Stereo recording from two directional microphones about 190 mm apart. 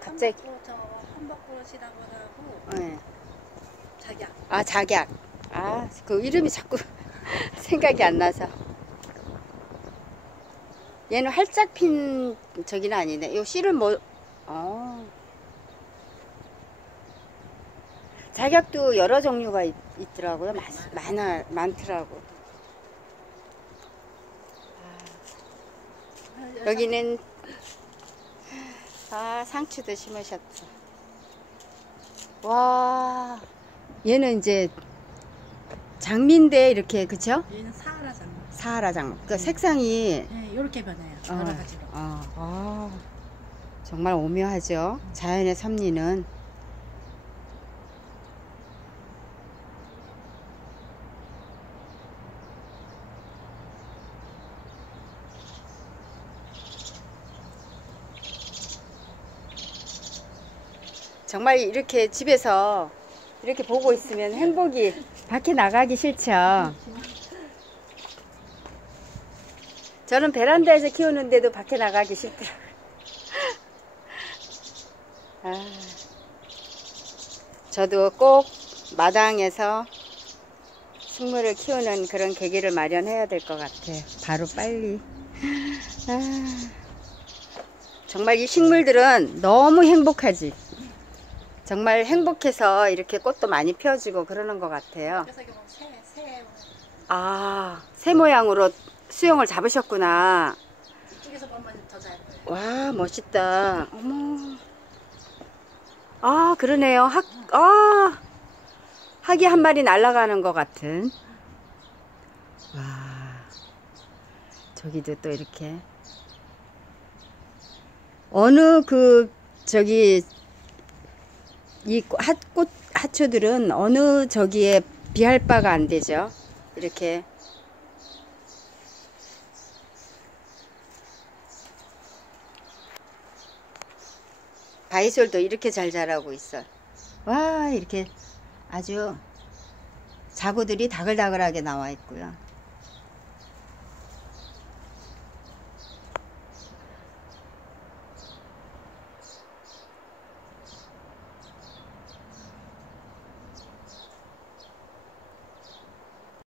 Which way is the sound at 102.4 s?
Centre (ahead or behind).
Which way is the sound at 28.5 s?
Centre (ahead or behind).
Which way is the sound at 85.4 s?
Centre (ahead or behind).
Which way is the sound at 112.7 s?
Centre (ahead or behind).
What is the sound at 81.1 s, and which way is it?
Speech, 10° right (ahead or behind).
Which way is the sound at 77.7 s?
5° right (ahead or behind).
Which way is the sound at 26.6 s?
Centre (ahead or behind).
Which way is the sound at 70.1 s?
5° right (ahead or behind).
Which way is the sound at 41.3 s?
Centre (ahead or behind).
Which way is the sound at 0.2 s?
10° left (ahead or behind).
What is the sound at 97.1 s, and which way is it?
Speech, 5° right (ahead or behind).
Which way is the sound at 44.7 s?
Centre (ahead or behind).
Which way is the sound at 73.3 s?
5° right (ahead or behind).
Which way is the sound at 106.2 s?
5° right (ahead or behind).